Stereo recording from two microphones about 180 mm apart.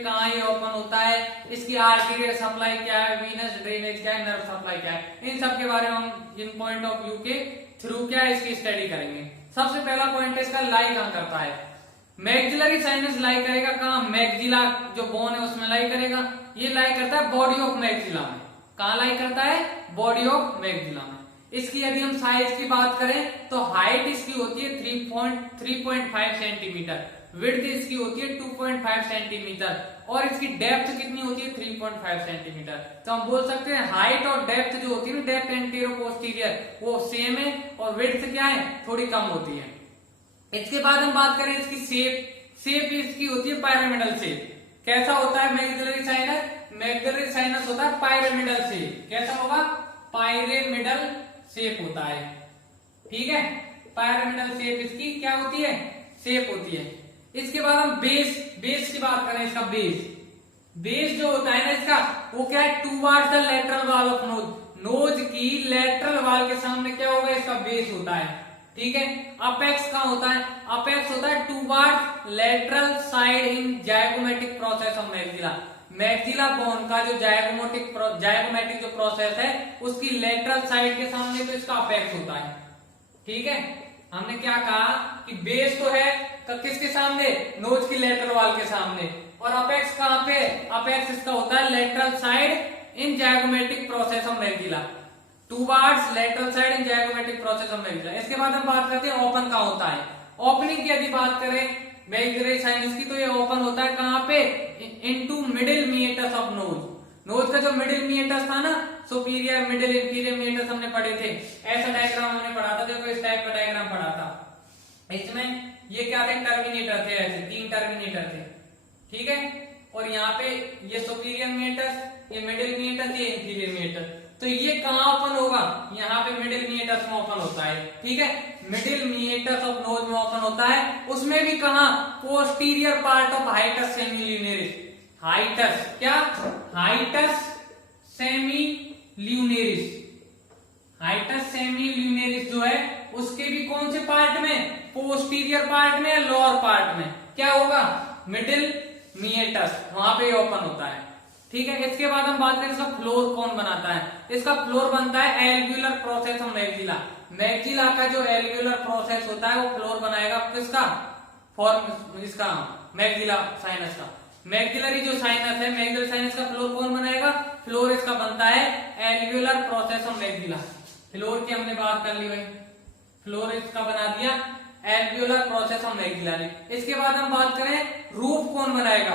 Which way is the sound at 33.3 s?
15° right (ahead or behind).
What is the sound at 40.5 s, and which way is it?
A man's voice, 15° right (ahead or behind).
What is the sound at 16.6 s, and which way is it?
Speech, 10° right (ahead or behind).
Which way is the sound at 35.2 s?
10° right (ahead or behind).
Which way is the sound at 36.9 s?
10° right (ahead or behind).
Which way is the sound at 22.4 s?
15° right (ahead or behind).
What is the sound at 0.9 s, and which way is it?
Speech, 15° right (ahead or behind).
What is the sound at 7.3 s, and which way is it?
Speech, 10° right (ahead or behind).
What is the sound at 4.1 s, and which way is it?
Speech, 15° right (ahead or behind).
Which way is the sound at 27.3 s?
10° right (ahead or behind).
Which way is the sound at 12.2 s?
10° right (ahead or behind).